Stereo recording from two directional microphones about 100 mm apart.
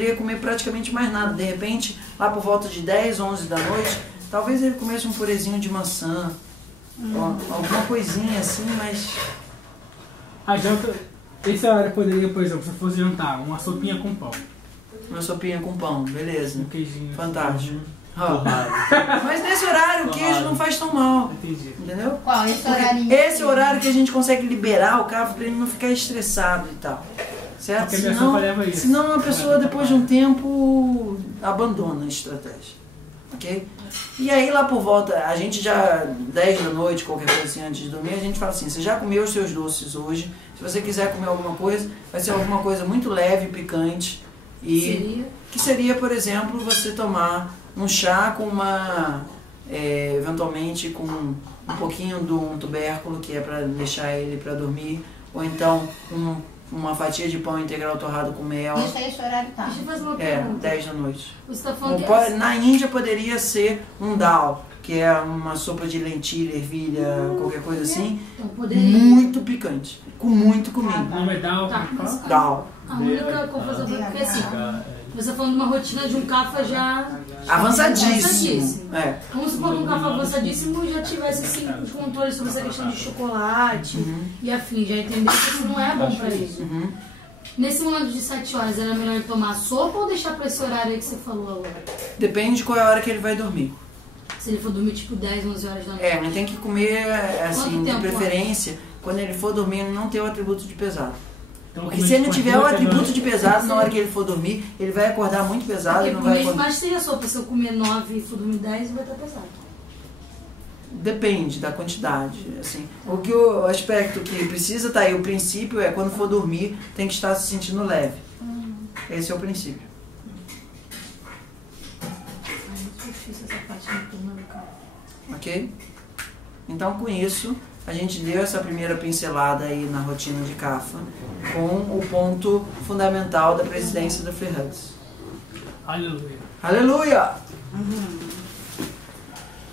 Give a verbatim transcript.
Não ia comer praticamente mais nada. De repente, lá por volta de dez, onze da noite, talvez ele comesse um purezinho de maçã, hum. ó, alguma coisinha assim, mas... A janta, esse horário poderia, por exemplo, se fosse jantar, uma sopinha com pão. Uma sopinha com pão, beleza. Um queijinho. Fantástico. Oh. Mas nesse horário o queijo não faz tão mal. Entendi. Entendeu? Qual? Esse horário? Esse horário que a gente consegue liberar o carro para ele não ficar estressado e tal. Certo? Porque senão, leva isso. senão a pessoa depois de um tempo abandona a estratégia. Ok? E aí lá por volta, a gente já, dez da noite, qualquer coisa assim antes de dormir, a gente fala assim, você já comeu os seus doces hoje, se você quiser comer alguma coisa, vai ser alguma coisa muito leve, picante. E seria? Que seria, por exemplo, você tomar um chá com uma, é, eventualmente com um pouquinho de um tubérculo, que é para deixar ele para dormir, ou então um, uma fatia de pão integral torrado com mel. Isso aí, esse horário tá. Deixa eu fazer uma pergunta. É, dez da noite. Você tá falando pode, na Índia poderia ser um dal, que é uma sopa de lentilha, ervilha, uh, qualquer coisa assim, muito picante, com muito comigo. Ah, não é dal? Tá. Dal. A única confusão foi porque assim, você está falando de uma rotina de um cafa já avançadíssimo. avançadíssimo. É. Vamos supor que um cafa avançadíssimo já tivesse assim, os controles sobre essa questão de chocolate uhum. e afim, já entendeu que isso não é bom para ele. Uhum. Nesse momento de sete horas, era melhor tomar sopa ou deixar para esse horário aí que você falou agora? Depende de qual é a hora que ele vai dormir. Se ele for dormir tipo dez, onze horas da noite. É, mas tem que comer assim, de preferência, quando ele for dormir, não ter o atributo de pesado. Então, porque se ele não tiver o atributo de pesado na hora que ele for dormir, ele vai acordar muito pesado. Porque e não vai acordar. Mais seria sopa, se eu comer nove e for dormir dez, vai estar pesado. Depende da quantidade. Assim. O que o aspecto que precisa estar aí, o princípio é quando for dormir, tem que estar se sentindo leve. Hum. Esse é o princípio. É muito difícil essa parte da turma do carro. Ok? Então com isso, a gente deu essa primeira pincelada aí na rotina de Kapha, com o ponto fundamental da presidência da Free Hugs. Aleluia! Aleluia! Uhum.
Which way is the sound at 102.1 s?
Centre (ahead or behind).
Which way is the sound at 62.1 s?
Centre (ahead or behind).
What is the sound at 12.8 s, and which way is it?
Speech, 35° left (ahead or behind).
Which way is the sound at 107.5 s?
45° right (ahead or behind).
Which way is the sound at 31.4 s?
Centre (ahead or behind).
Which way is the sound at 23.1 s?
Centre (ahead or behind).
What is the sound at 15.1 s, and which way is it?
Speech, centre (ahead or behind).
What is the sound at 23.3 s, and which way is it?
A woman's voice, centre (ahead or behind).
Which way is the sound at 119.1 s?
Centre (ahead or behind).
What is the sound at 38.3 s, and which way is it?
A woman's voice, centre (ahead or behind).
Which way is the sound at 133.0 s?
5° right (ahead or behind).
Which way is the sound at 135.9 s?
40° left (ahead or behind).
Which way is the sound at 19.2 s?
Centre (ahead or behind).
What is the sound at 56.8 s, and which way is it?
Speech, centre (ahead or behind).